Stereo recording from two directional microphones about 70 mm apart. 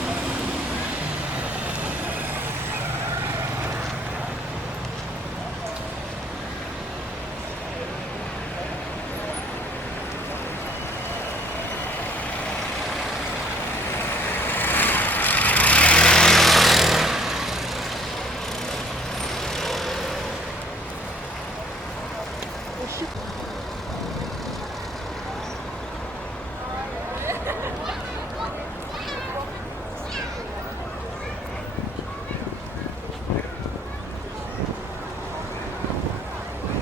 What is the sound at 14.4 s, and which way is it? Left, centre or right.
Vehicle, left.